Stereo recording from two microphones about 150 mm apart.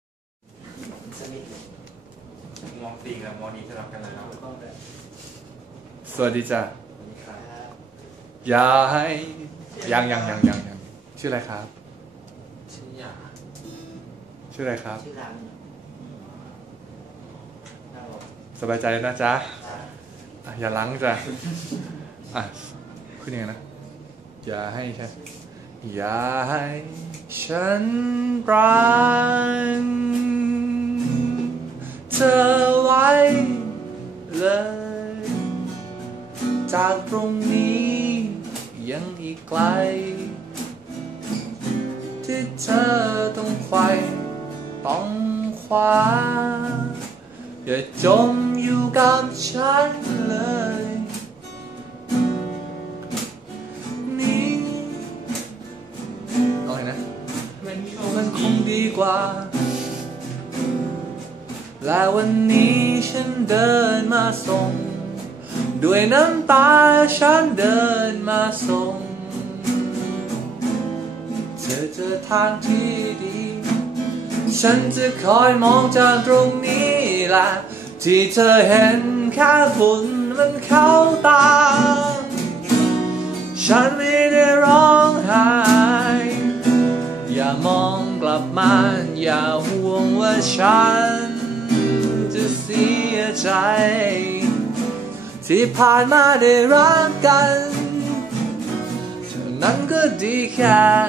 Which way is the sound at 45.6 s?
15° right (ahead or behind).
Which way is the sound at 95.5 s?
20° right (ahead or behind).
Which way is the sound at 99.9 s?
10° right (ahead or behind).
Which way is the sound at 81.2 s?
5° right (ahead or behind).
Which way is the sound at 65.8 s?
15° right (ahead or behind).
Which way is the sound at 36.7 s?
15° right (ahead or behind).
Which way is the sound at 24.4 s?
30° right (ahead or behind).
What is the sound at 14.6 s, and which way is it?
Speech, 5° right (ahead or behind).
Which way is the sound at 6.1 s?
10° right (ahead or behind).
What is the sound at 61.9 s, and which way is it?
Music, 15° right (ahead or behind).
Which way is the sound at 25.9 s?
15° right (ahead or behind).